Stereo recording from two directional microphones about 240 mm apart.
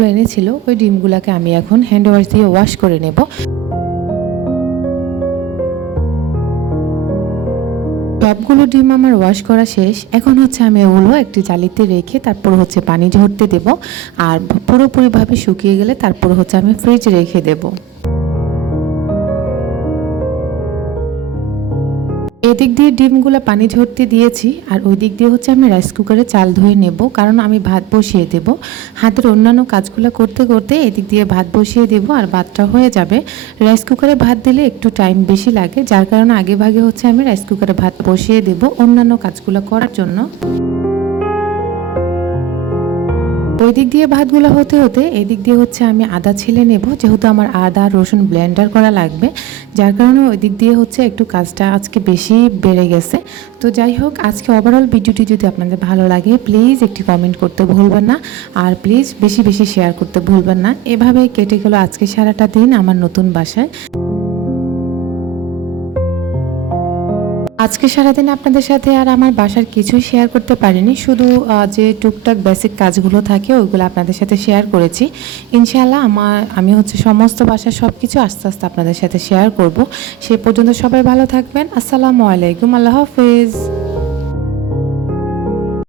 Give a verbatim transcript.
এনেছিল ওই ডিমগুলোকে আমি এখন হ্যান্ড ওয়াশ দিয়ে ওয়াশ করে নেব। সবগুলো ডিম আমার ওয়াশ করা শেষ। এখন হচ্ছে আমি ওগুলো একটি জালিতে রেখে তারপর হচ্ছে পানি ঝরতে দেব, আর পুরোপুরিভাবে শুকিয়ে গেলে তারপর হচ্ছে আমি ফ্রিজে রেখে দেব। এদিক দিয়ে ডিমগুলো পানি ঝরতে দিয়েছি, আর ওই দিক দিয়ে হচ্ছে আমি রাইস কুকারে চাল ধুয়ে নেব, কারণ আমি ভাত বসিয়ে দেব। হাতের অন্যান্য কাজগুলো করতে করতে এদিক দিয়ে ভাত বসিয়ে দেব, আর ভাতটা হয়ে যাবে। রাইস কুকারে ভাত দিলে একটু টাইম বেশি লাগে, যার কারণে আগে ভাগে হচ্ছে আমি রাইস কুকারে ভাত বসিয়ে দেব অন্যান্য কাজগুলো করার জন্য। ওই দিক দিয়ে ভাতগুলো হতে হতে এদিক দিয়ে হচ্ছে আমি আদা ছিলে নেব, যেহেতু আমার আদা রসুন ব্লেন্ডার করা লাগবে, যার কারণে ওই দিক দিয়ে হচ্ছে একটু কাজটা আজকে বেশি বেড়ে গেছে। তো যাই হোক, আজকে ওভারঅল ভিডিওটি যদি আপনাদের ভালো লাগে প্লিজ একটি কমেন্ট করতে ভুলবেন না, আর প্লিজ বেশি বেশি শেয়ার করতে ভুলবেন না। এভাবেই কেটে গেল আজকে সারাটা দিন আমার নতুন বাসায়। আজকে সারাদিন আপনাদের সাথে আর আমার বাসার কিছুই শেয়ার করতে পারিনি, শুধু যে টুকটাক বেসিক কাজগুলো থাকে ওইগুলো আপনাদের সাথে শেয়ার করেছি। ইনশাআল্লাহ আমার আমি হচ্ছে সমস্ত বাসার সব কিছু আস্তে আস্তে আপনাদের সাথে শেয়ার করব। সেই পর্যন্ত সবাই ভালো থাকবেন। আসসালামু আলাইকুম, আল্লাহ হাফেজ।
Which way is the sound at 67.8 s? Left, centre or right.
Right.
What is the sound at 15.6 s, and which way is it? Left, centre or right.
Speech, right.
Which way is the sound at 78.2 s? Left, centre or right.
Right.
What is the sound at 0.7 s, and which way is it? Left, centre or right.
Speech, right.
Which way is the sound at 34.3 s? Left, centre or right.
Right.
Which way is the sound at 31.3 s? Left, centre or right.
Right.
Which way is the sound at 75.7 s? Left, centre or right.
Right.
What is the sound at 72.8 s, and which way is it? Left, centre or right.
Speech, right.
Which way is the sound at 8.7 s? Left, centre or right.
Right.